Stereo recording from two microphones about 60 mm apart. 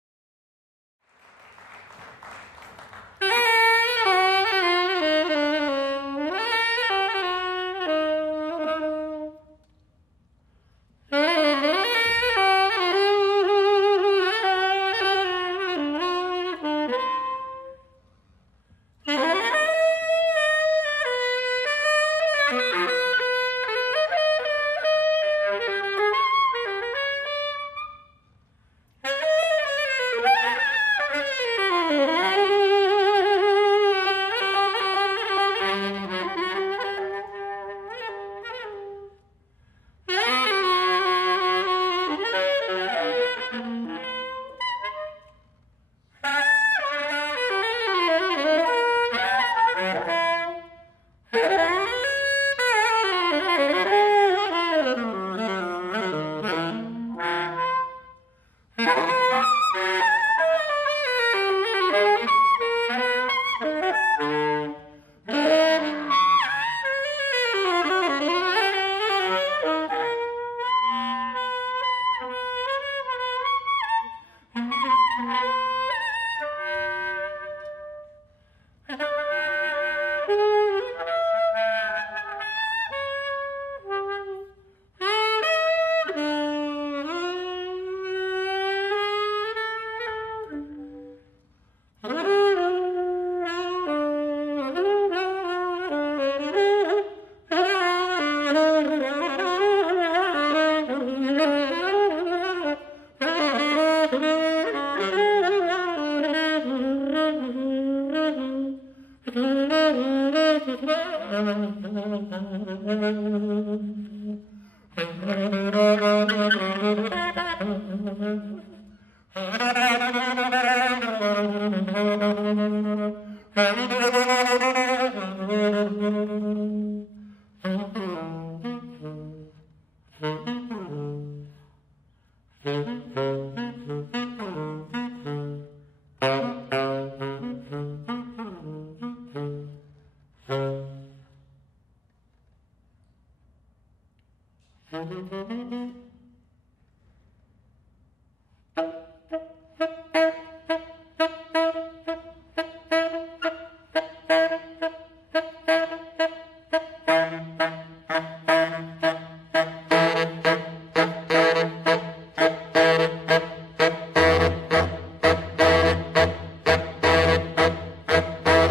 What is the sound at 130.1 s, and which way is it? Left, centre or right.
Saxophone, left.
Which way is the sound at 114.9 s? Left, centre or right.
Left.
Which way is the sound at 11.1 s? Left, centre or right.
Left.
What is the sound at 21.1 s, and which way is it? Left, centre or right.
Music, left.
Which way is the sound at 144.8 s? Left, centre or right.
Left.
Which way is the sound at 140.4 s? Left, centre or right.
Left.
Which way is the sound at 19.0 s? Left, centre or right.
Left.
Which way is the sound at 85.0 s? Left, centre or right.
Left.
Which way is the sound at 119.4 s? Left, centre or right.
Left.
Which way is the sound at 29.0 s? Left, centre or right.
Left.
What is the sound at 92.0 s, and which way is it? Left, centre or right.
Wind instrument, left.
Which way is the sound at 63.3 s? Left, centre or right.
Left.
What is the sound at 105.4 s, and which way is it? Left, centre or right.
Saxophone, left.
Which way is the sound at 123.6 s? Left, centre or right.
Left.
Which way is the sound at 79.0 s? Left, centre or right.
Left.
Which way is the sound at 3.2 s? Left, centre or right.
Left.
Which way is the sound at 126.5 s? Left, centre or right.
Left.